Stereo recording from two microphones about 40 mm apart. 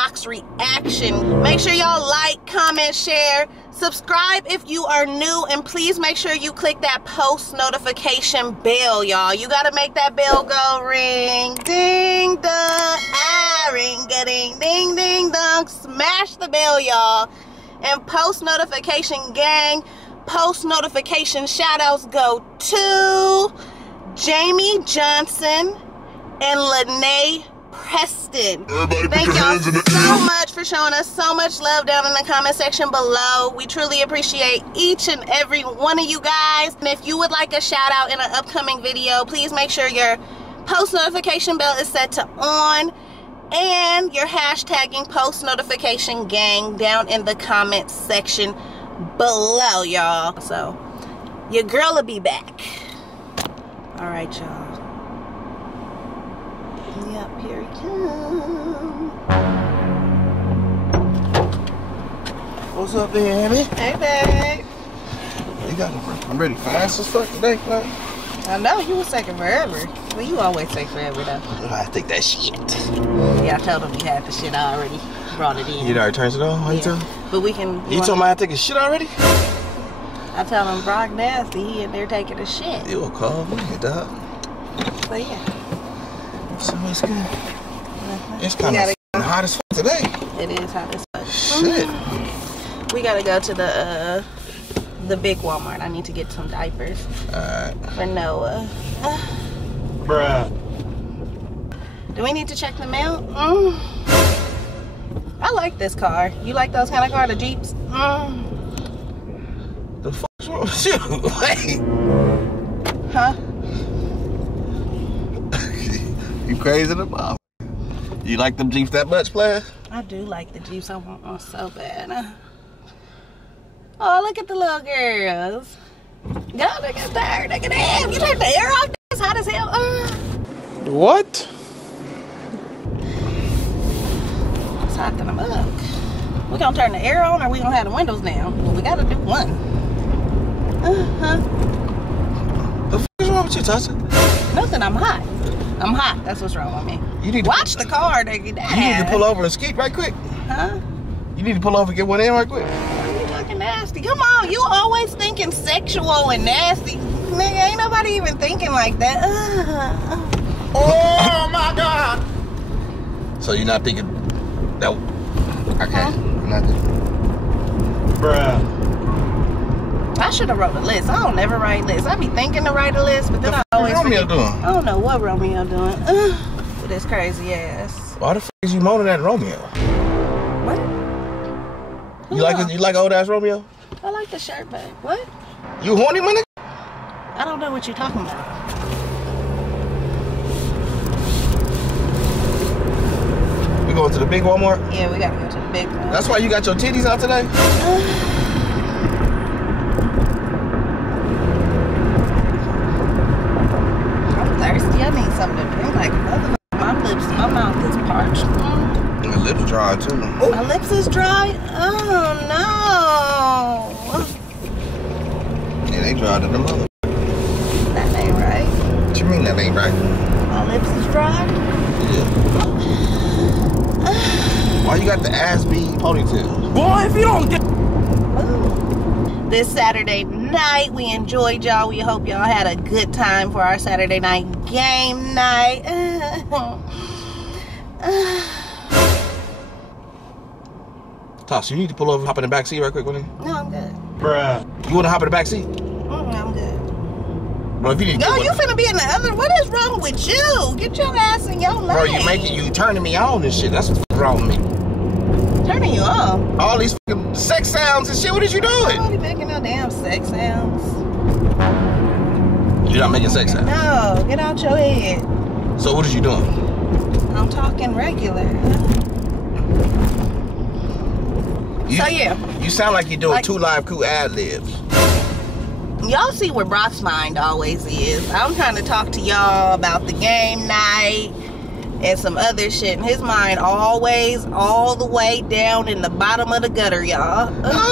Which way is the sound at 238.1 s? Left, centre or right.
Centre.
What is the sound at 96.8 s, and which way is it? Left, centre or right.
Speech, left.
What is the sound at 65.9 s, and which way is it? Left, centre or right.
Speech, centre.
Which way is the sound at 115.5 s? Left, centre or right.
Left.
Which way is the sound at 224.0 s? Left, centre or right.
Centre.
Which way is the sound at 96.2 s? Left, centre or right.
Centre.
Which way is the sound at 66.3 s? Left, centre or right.
Left.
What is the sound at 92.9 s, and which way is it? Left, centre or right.
Speech, centre.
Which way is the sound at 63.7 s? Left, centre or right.
Centre.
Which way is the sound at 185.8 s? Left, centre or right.
Centre.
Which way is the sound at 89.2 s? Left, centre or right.
Left.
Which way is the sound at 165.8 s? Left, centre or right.
Left.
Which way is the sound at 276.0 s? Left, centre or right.
Centre.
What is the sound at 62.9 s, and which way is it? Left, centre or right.
Speech, left.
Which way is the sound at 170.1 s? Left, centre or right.
Centre.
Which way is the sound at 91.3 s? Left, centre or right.
Left.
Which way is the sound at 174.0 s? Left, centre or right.
Centre.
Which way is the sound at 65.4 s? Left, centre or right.
Centre.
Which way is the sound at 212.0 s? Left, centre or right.
Centre.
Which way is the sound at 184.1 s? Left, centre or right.
Centre.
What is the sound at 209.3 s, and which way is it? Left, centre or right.
Vehicle, left.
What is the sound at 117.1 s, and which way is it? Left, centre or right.
Speech, left.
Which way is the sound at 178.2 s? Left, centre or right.
Left.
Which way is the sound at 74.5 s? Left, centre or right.
Centre.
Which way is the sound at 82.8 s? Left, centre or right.
Left.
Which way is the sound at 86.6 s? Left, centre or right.
Left.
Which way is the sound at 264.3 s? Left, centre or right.
Centre.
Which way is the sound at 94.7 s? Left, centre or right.
Centre.